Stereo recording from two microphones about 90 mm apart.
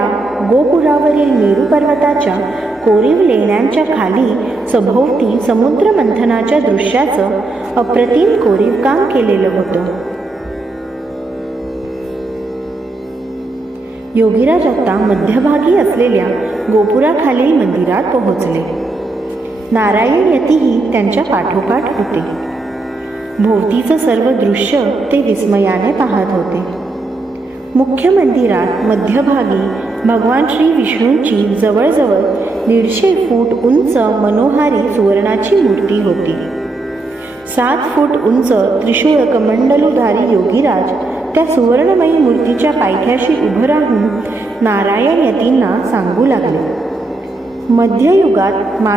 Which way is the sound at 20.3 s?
10° right (ahead or behind).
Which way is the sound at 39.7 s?
30° right (ahead or behind).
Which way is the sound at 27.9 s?
20° right (ahead or behind).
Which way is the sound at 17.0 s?
20° right (ahead or behind).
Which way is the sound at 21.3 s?
20° right (ahead or behind).